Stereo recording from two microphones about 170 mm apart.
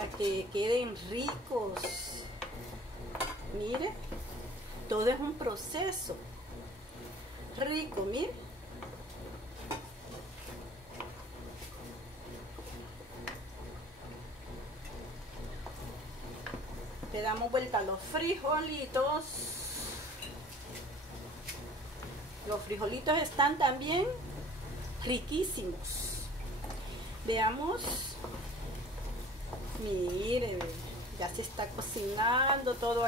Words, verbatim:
para que queden ricos. Mire, todo es un proceso. Rico, mire. Le damos vuelta a los frijolitos. Los frijolitos están también riquísimos. Veamos. Miren, ya se está cocinando todo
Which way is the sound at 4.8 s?
20° right (ahead or behind).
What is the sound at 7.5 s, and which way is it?
Speech, 25° right (ahead or behind).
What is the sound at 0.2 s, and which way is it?
Speech, 25° right (ahead or behind).